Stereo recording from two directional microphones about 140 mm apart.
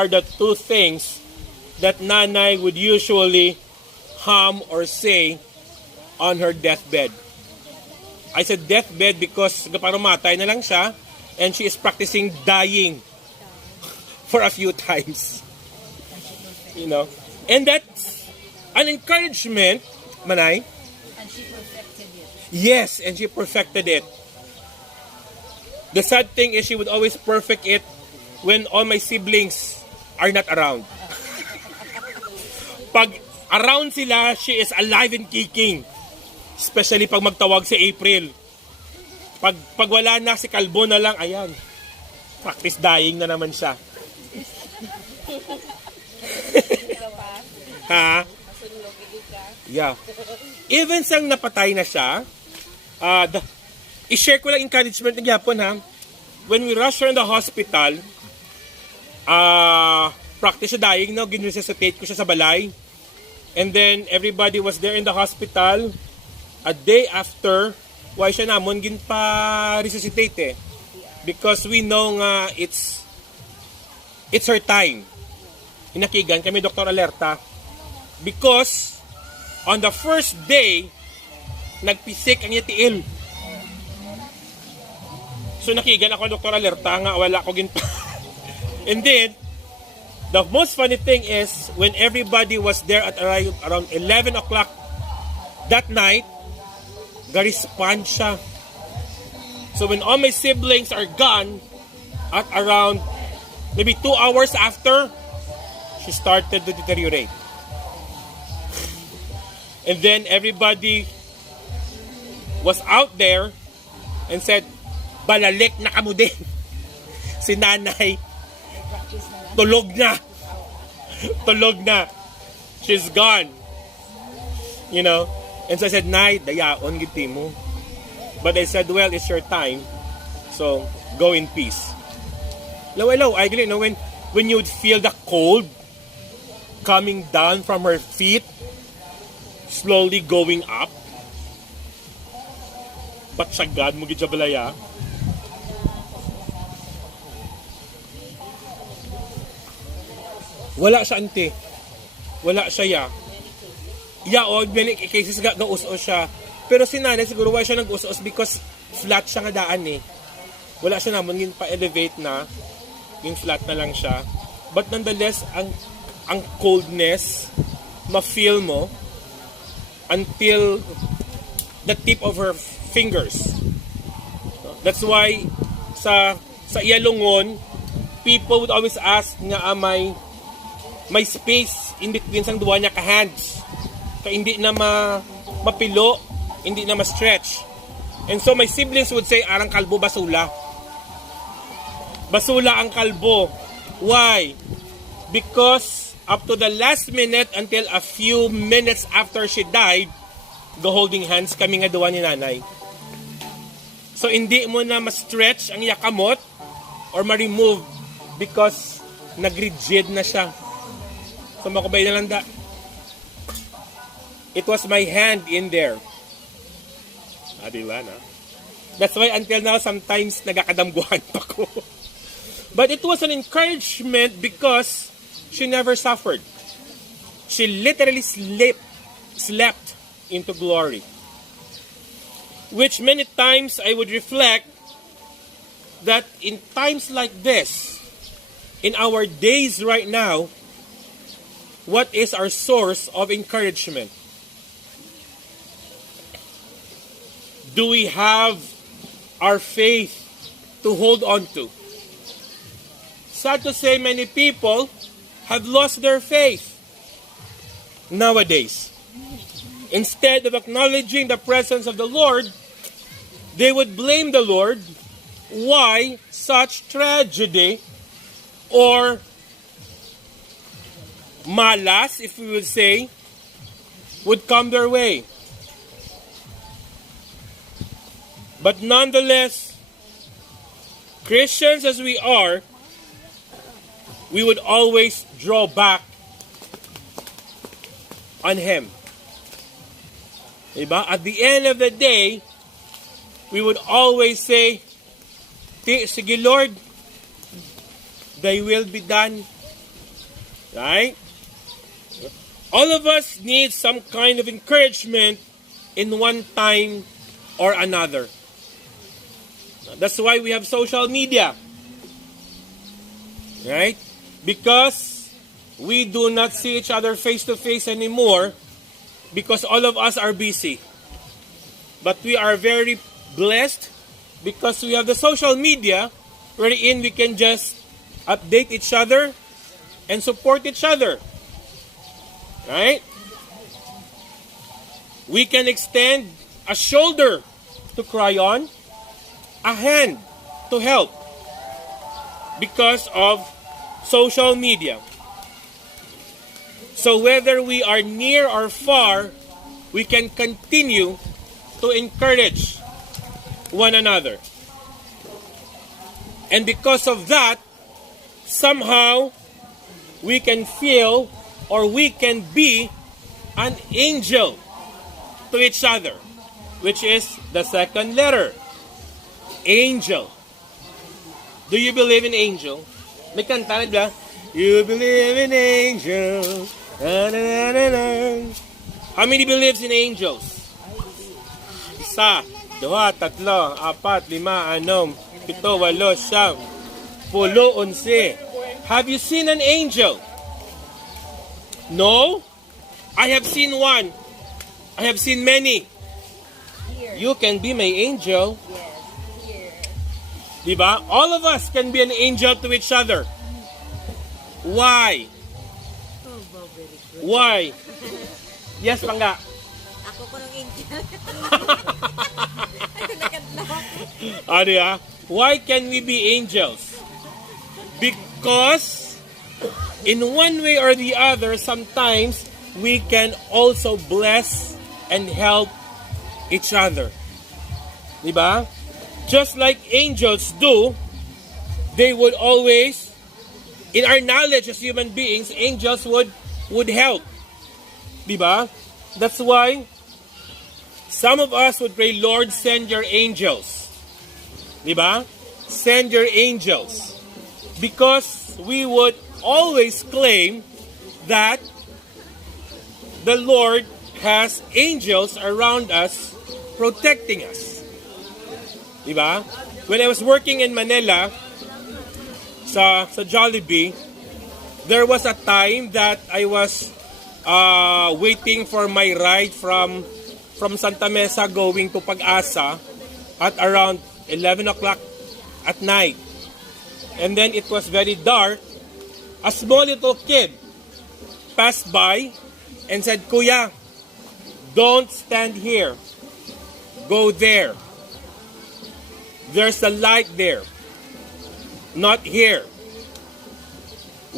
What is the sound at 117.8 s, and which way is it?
Speech, 15° right (ahead or behind).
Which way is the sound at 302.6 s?
5° right (ahead or behind).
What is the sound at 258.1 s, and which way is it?
Speech, 20° right (ahead or behind).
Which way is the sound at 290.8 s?
10° right (ahead or behind).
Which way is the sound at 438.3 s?
10° right (ahead or behind).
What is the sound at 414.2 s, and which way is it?
A man's voice, 10° right (ahead or behind).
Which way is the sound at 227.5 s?
15° right (ahead or behind).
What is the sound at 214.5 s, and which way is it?
Speech, 10° right (ahead or behind).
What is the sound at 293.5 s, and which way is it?
A man's voice, 10° right (ahead or behind).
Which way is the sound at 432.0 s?
15° right (ahead or behind).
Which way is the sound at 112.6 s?
10° right (ahead or behind).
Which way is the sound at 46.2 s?
10° right (ahead or behind).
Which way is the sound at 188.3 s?
10° right (ahead or behind).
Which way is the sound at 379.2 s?
15° right (ahead or behind).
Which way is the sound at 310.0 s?
10° right (ahead or behind).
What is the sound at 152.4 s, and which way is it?
A man's voice, 10° right (ahead or behind).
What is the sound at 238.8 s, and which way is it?
Speech, 10° right (ahead or behind).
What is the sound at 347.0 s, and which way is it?
Speech, 10° right (ahead or behind).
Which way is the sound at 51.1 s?
15° right (ahead or behind).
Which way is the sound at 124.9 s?
15° right (ahead or behind).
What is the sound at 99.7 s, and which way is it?
A man's voice, 10° right (ahead or behind).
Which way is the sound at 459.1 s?
10° right (ahead or behind).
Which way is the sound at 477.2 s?
15° right (ahead or behind).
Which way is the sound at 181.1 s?
10° right (ahead or behind).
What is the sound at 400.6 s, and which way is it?
A man's voice, 10° right (ahead or behind).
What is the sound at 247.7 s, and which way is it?
Speech, 5° right (ahead or behind).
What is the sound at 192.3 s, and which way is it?
A man's voice, 10° right (ahead or behind).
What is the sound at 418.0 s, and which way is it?
Speech, 5° right (ahead or behind).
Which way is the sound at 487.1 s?
15° right (ahead or behind).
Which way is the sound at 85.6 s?
5° right (ahead or behind).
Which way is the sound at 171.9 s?
15° right (ahead or behind).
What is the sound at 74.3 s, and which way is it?
A man's voice, 15° right (ahead or behind).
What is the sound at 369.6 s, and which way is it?
Speech, 10° right (ahead or behind).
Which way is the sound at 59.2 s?
15° right (ahead or behind).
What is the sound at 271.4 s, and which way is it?
Speech, 10° right (ahead or behind).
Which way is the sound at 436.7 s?
15° right (ahead or behind).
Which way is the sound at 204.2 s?
10° right (ahead or behind).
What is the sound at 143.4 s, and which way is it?
A man's voice, 5° right (ahead or behind).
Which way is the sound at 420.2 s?
10° right (ahead or behind).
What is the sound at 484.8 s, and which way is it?
A man's voice, 10° right (ahead or behind).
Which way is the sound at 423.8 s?
15° right (ahead or behind).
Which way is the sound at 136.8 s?
20° right (ahead or behind).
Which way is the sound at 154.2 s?
10° right (ahead or behind).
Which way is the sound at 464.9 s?
15° right (ahead or behind).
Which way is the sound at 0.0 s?
10° right (ahead or behind).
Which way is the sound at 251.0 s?
10° right (ahead or behind).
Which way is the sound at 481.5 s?
15° right (ahead or behind).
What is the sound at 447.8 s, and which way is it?
Speech, 15° right (ahead or behind).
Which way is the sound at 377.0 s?
5° right (ahead or behind).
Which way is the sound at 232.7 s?
10° right (ahead or behind).